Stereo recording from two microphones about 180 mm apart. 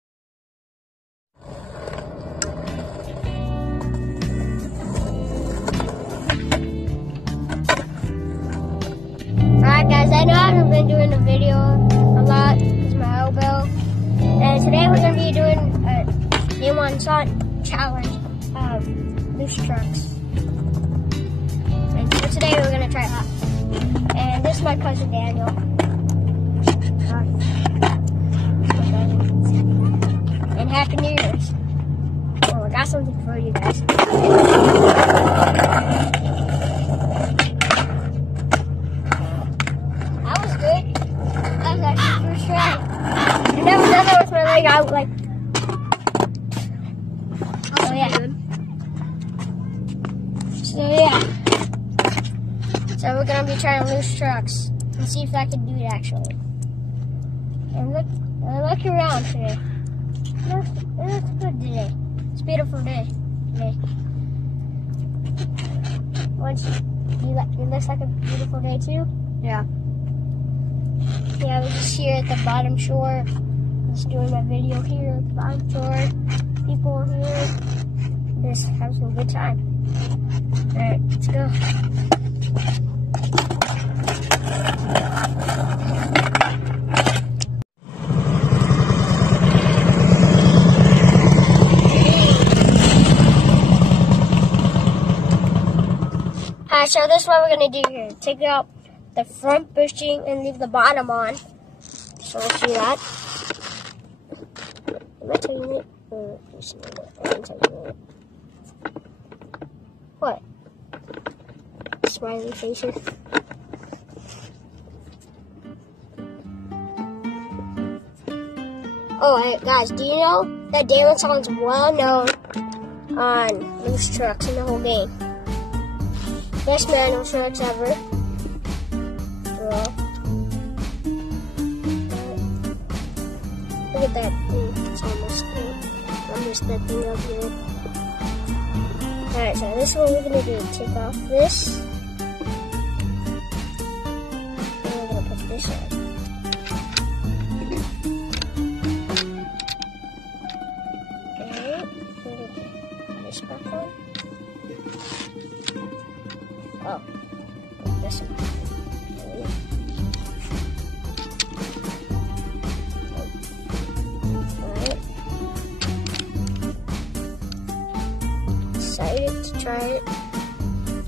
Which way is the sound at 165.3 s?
Centre (ahead or behind).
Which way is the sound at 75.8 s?
15° right (ahead or behind).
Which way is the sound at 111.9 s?
15° left (ahead or behind).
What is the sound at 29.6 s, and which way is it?
Vehicle, 15° right (ahead or behind).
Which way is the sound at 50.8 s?
25° left (ahead or behind).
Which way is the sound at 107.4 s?
15° left (ahead or behind).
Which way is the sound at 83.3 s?
20° right (ahead or behind).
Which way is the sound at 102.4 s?
5° right (ahead or behind).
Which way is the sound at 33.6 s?
5° right (ahead or behind).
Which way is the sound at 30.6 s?
Centre (ahead or behind).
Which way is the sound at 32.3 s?
5° right (ahead or behind).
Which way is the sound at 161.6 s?
Centre (ahead or behind).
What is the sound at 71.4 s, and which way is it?
Speech, 5° left (ahead or behind).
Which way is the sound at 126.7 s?
20° left (ahead or behind).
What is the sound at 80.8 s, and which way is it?
Speech, 5° right (ahead or behind).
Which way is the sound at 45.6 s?
20° right (ahead or behind).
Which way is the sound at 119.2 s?
20° left (ahead or behind).